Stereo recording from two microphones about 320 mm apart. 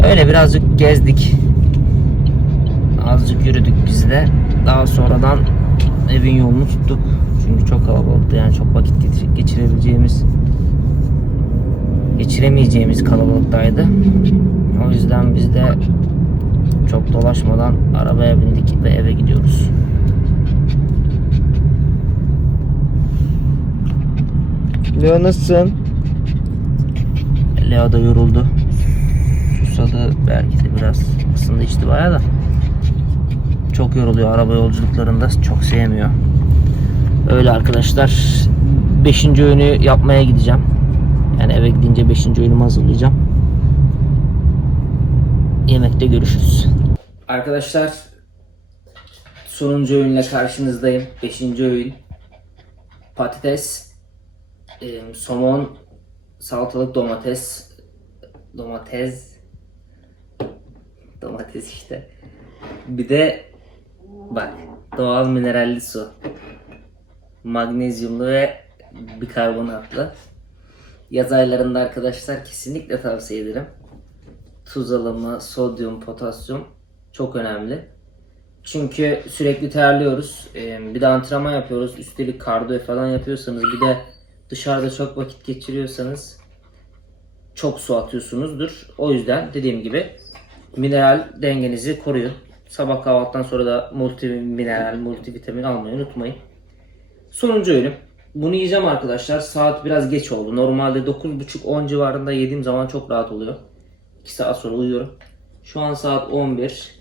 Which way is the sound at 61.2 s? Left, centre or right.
Left.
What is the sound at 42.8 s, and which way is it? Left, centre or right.
Vehicle, centre.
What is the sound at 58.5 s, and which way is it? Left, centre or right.
Speech, left.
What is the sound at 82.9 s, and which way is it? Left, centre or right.
Speech, left.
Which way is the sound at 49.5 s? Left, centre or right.
Left.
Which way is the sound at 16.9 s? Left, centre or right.
Centre.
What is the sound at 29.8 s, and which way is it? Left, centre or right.
Vehicle, centre.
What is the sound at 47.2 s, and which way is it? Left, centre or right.
Speech, left.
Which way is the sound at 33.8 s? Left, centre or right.
Centre.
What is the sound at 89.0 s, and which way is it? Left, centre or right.
Speech, left.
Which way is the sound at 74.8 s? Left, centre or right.
Left.